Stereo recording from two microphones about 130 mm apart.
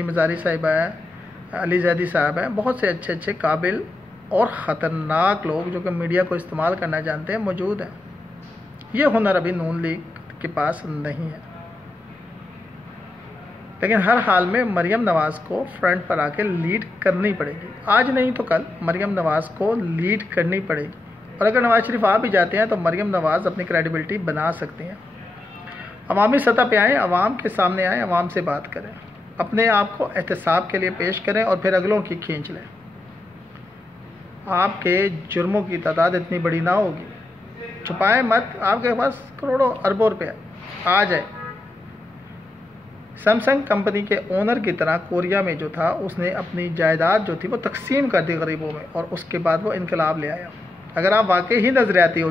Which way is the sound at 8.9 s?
10° right (ahead or behind).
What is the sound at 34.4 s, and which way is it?
A man's voice, 15° right (ahead or behind).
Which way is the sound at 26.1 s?
15° right (ahead or behind).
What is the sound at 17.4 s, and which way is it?
A man's voice, 15° right (ahead or behind).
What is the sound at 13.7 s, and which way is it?
A man's voice, 10° right (ahead or behind).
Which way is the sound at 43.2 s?
15° right (ahead or behind).